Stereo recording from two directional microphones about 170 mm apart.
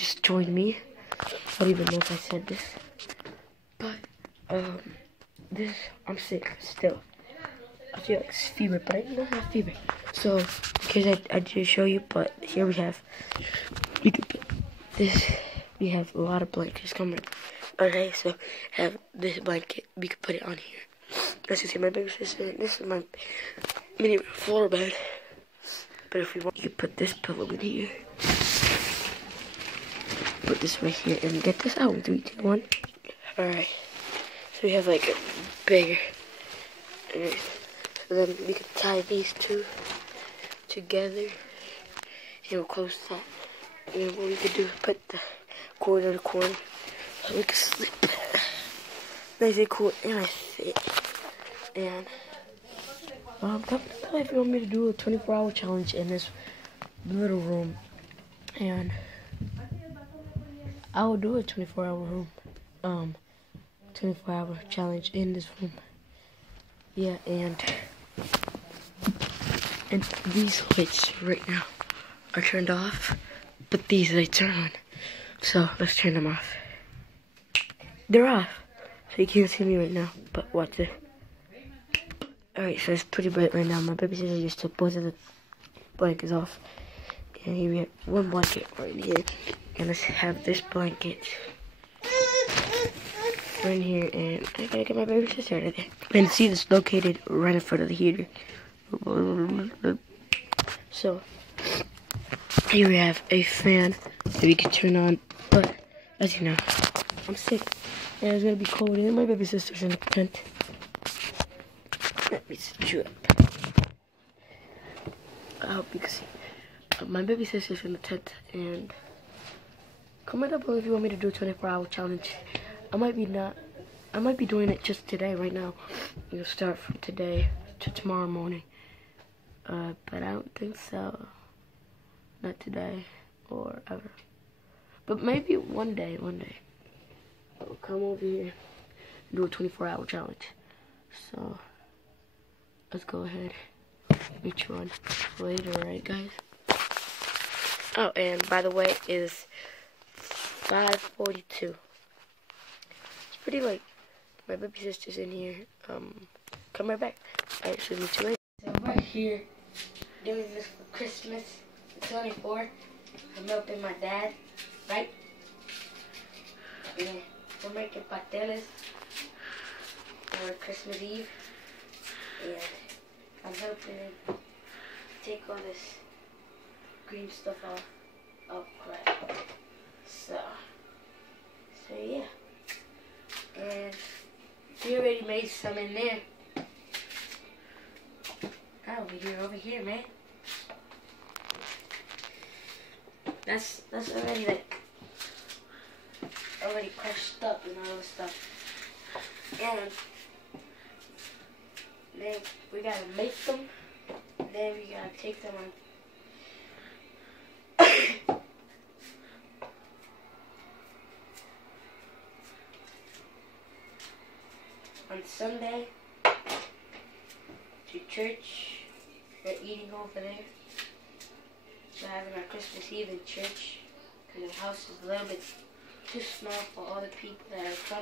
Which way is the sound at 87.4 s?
5° left (ahead or behind).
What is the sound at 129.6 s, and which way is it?
Speech, 10° left (ahead or behind).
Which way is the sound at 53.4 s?
5° left (ahead or behind).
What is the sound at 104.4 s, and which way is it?
Speech, 45° left (ahead or behind).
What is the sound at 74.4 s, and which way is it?
Speech, 25° left (ahead or behind).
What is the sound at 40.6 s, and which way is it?
Speech, 10° right (ahead or behind).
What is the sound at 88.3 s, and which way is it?
Speech, 20° left (ahead or behind).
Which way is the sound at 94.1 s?
15° left (ahead or behind).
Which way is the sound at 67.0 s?
5° left (ahead or behind).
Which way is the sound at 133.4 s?
20° right (ahead or behind).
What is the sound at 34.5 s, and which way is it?
Speech, 10° right (ahead or behind).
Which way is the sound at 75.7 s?
10° left (ahead or behind).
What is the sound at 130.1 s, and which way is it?
Speech, 5° right (ahead or behind).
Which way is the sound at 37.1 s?
5° left (ahead or behind).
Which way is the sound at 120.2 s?
10° right (ahead or behind).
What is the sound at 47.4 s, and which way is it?
Speech, 20° left (ahead or behind).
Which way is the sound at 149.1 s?
Centre (ahead or behind).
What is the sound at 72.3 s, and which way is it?
Speech, 5° left (ahead or behind).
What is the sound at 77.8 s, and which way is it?
Speech, 10° left (ahead or behind).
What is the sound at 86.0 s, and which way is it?
Speech, 10° right (ahead or behind).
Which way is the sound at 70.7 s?
40° left (ahead or behind).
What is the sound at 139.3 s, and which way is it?
Speech, 5° left (ahead or behind).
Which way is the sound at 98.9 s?
5° right (ahead or behind).